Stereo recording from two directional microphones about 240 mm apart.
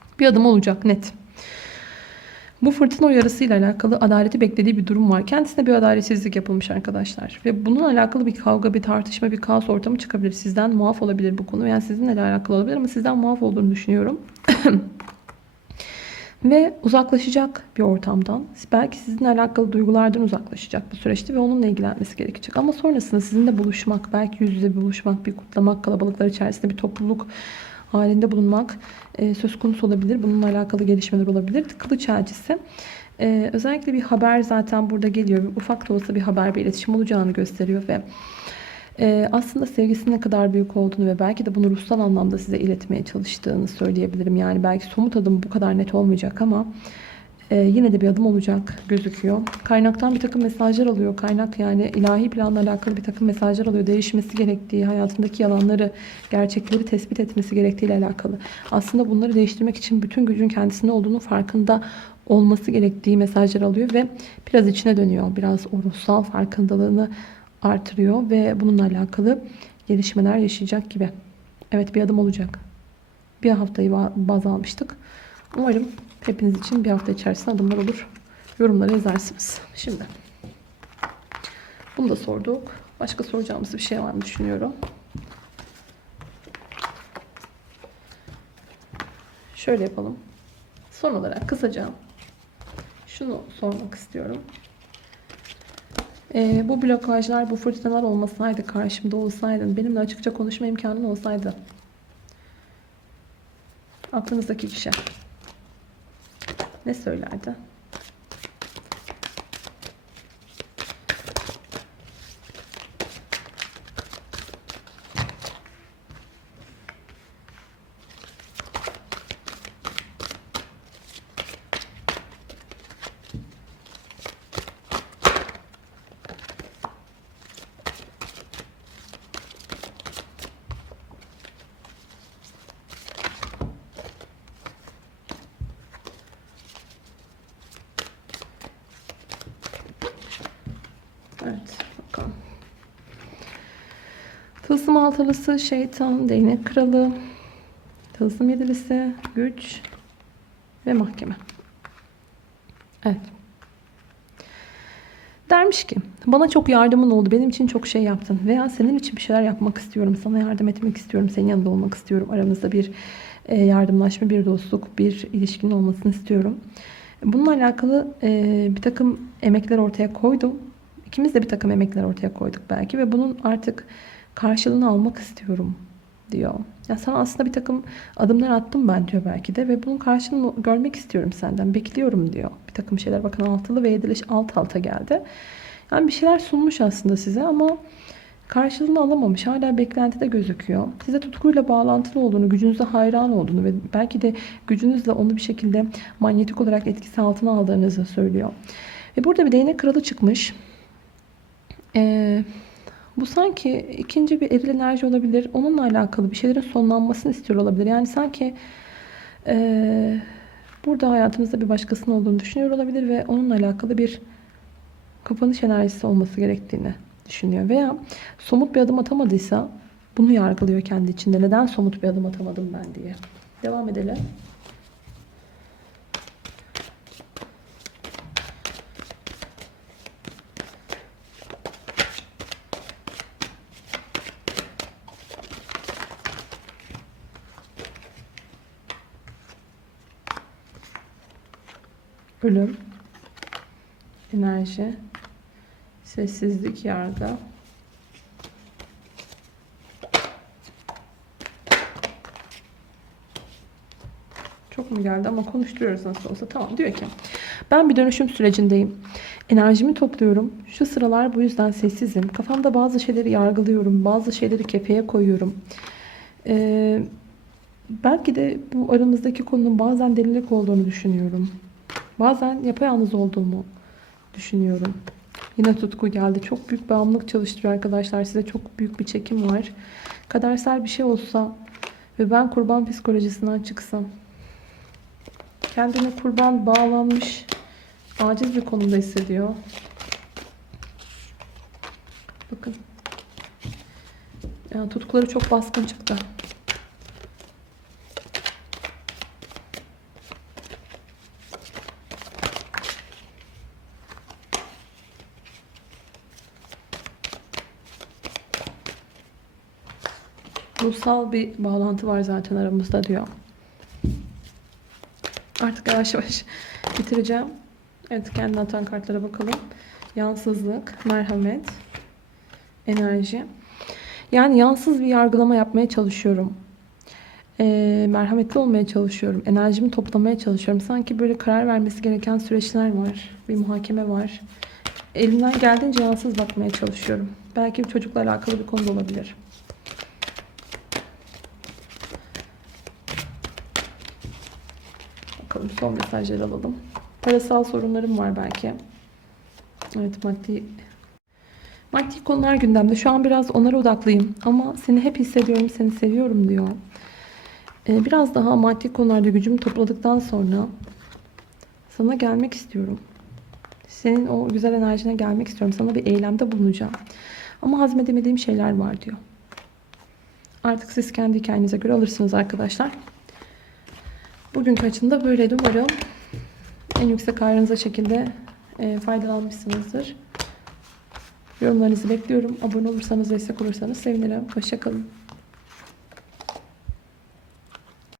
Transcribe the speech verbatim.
bir adım olacak net. Bu fırtına uyarısıyla alakalı adaleti beklediği bir durum var. Kendisine bir adaletsizlik yapılmış arkadaşlar. Ve bununla alakalı bir kavga, bir tartışma, bir kaos ortamı çıkabilir. Sizden muaf olabilir bu konu. Yani sizinle de alakalı olabilir ama sizden muaf olduğunu düşünüyorum. Ve uzaklaşacak bir ortamdan. Belki sizinle alakalı duygulardan uzaklaşacak bu süreçte ve onunla ilgilenmesi gerekecek. Ama sonrasında sizinle buluşmak, belki yüz yüze buluşmak, bir kutlamak, kalabalıklar içerisinde bir topluluk halinde bulunmak e, söz konusu olabilir. Bununla alakalı gelişmeler olabilir. Kılıç elçisi. E, özellikle bir haber zaten burada geliyor. Ufak da olsa bir haber, bir iletişim olacağını gösteriyor ve e, aslında sevgisinin ne kadar büyük olduğunu ve belki de bunu ruhsal anlamda size iletmeye çalıştığını söyleyebilirim. Yani belki somut adım bu kadar net olmayacak ama e, yine de bir adım olacak gözüküyor. Kaynaktan bir takım mesajlar alıyor. Kaynak yani ilahi planla alakalı bir takım mesajlar alıyor. Değişmesi gerektiği, hayatındaki yalanları, gerçekleri tespit etmesi gerektiğiyle alakalı. Aslında bunları değiştirmek için bütün gücün kendisinde olduğunu farkında olması gerektiği mesajlar alıyor ve biraz içine dönüyor. Biraz o ruhsal farkındalığını artırıyor ve bununla alakalı gelişmeler yaşayacak gibi. Evet, bir adım olacak. Bir haftayı baz almıştık. Umarım hepiniz için bir hafta içerisinde adımlar olur. Yorumları yazarsınız. Şimdi bunu da sorduk. Başka soracağımız bir şey var mı düşünüyorum. Şöyle yapalım. Son olarak kısaca şunu sormak istiyorum. Ee, bu blokajlar, bu fırtınalar olmasaydı, karşımda olsaydın, benimle açıkça konuşma imkanın olsaydı, aklınızdaki kişi ne söylerdi? Evet, bakalım. Tılsım altılısı, şeytan, değnek kralı, tılsım yedilisi, güç ve mahkeme. Evet. Dermiş ki, bana çok yardımın oldu, benim için çok şey yaptın veya senin için bir şeyler yapmak istiyorum, sana yardım etmek istiyorum, senin yanında olmak istiyorum. Aramızda bir yardımlaşma, bir dostluk, bir ilişkinin olmasını istiyorum. Bununla alakalı bir takım emekler ortaya koydum. İkimiz de bir takım emekler ortaya koyduk belki ve bunun artık karşılığını almak istiyorum diyor. Ya sana aslında bir takım adımlar attım ben diyor belki de ve bunun karşılığını görmek istiyorum senden. Bekliyorum diyor. Bir takım şeyler, bakın altılı ve yedili alt alta geldi. Yani bir şeyler sunmuş aslında size ama karşılığını alamamış. Hala beklentide gözüküyor. Size tutkuyla bağlantılı olduğunu, gücünüze hayran olduğunu ve belki de gücünüzle onu bir şekilde manyetik olarak etkisi altına aldığınızı söylüyor. Ve burada bir değnek kralı çıkmış. Ee, bu sanki ikinci bir eril enerji olabilir. Onunla alakalı bir şeylerin sonlanmasını istiyor olabilir. Yani sanki e, burada hayatınızda bir başkasının olduğunu düşünüyor olabilir ve onunla alakalı bir kapanış enerjisi olması gerektiğini düşünüyor. Veya somut bir adım atamadıysa bunu yargılıyor kendi içinde. Neden somut bir adım atamadım ben diye. Devam edelim. Ölüm, enerji, sessizlik, yargı. Çok mu geldi ama konuşturuyoruz nasıl olsa. Tamam, diyor ki ben bir dönüşüm sürecindeyim. Enerjimi topluyorum. Şu sıralar bu yüzden sessizim. Kafamda bazı şeyleri yargılıyorum. Bazı şeyleri kefeye koyuyorum. Ee, belki de bu aramızdaki konunun bazen delilik olduğunu düşünüyorum. Bazen yapayalnız olduğumu düşünüyorum. Yine tutku geldi. Çok büyük bağımlılık çalıştırıyor arkadaşlar. Size çok büyük bir çekim var. Kadersel bir şey olsa ve ben kurban psikolojisinden çıksam, kendini kurban, bağlanmış, aciz bir konumda hissediyor. Bakın. Yani tutkuları çok baskın çıktı. Ruhsal bir bağlantı var zaten aramızda diyor. Artık yavaş yavaş bitireceğim. Evet, kendine atan kartlara bakalım. Yansızlık, merhamet, enerji. Yani yansız bir yargılama yapmaya çalışıyorum. Ee, merhametli olmaya çalışıyorum. Enerjimi toplamaya çalışıyorum. Sanki böyle karar vermesi gereken süreçler var. Bir muhakeme var. Elimden geldiğince yansız bakmaya çalışıyorum. Belki bir çocukla alakalı bir konu da olabilir. Son mesajları alalım. Parasal sorunlarım var belki. Evet, maddi maddi konular gündemde. Şu an biraz onlara odaklıyım. Ama seni hep hissediyorum, seni seviyorum diyor. Ee, biraz daha maddi konularda gücümü topladıktan sonra sana gelmek istiyorum. Senin o güzel enerjine gelmek istiyorum. Sana bir eylemde bulunacağım. Ama hazmedemediğim şeyler var diyor. Artık siz kendi hikayenize göre alırsınız arkadaşlar. Bugünkü açımda böyleydi. Umarım en yüksek ayrınıza şekilde e, faydalanmışsınızdır. Yorumlarınızı bekliyorum. Abone olursanız, destek olursanız sevinirim. Hoşça kalın.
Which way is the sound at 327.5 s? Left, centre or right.
Right.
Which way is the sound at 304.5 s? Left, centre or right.
Right.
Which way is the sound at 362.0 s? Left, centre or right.
Right.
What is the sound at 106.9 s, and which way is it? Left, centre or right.
Speech, right.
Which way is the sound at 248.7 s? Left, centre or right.
Right.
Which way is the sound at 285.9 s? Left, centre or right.
Right.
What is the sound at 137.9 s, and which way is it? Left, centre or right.
Shuffling cards, centre.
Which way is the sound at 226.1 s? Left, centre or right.
Right.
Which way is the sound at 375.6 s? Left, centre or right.
Right.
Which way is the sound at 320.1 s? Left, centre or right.
Right.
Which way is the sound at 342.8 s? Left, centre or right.
Right.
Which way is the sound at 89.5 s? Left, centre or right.
Right.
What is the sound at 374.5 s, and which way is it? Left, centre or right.
Speech, right.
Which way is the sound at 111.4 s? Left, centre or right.
Centre.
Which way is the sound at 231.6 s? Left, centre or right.
Right.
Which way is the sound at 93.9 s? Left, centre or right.
Right.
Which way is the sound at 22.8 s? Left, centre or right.
Right.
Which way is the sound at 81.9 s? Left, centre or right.
Right.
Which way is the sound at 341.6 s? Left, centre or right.
Right.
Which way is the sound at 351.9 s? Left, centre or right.
Right.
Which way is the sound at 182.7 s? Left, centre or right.
Right.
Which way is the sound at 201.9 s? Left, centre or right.
Right.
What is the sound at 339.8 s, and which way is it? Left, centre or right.
Shuffling cards, right.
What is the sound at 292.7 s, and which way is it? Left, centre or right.
Speech, right.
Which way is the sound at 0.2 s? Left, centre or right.
Right.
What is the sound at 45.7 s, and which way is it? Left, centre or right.
Speech, right.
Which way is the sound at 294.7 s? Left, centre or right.
Right.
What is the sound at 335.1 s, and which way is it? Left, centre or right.
Speech, right.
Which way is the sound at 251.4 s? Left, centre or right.
Right.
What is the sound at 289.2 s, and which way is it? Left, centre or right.
Speech, right.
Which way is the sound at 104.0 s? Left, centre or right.
Right.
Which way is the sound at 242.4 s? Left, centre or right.
Right.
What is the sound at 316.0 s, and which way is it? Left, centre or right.
Speech, right.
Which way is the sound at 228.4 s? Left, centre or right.
Right.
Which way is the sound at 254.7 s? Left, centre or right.
Right.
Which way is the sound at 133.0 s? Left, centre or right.
Centre.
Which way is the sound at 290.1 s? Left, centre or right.
Right.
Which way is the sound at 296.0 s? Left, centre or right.
Right.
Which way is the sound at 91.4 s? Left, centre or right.
Right.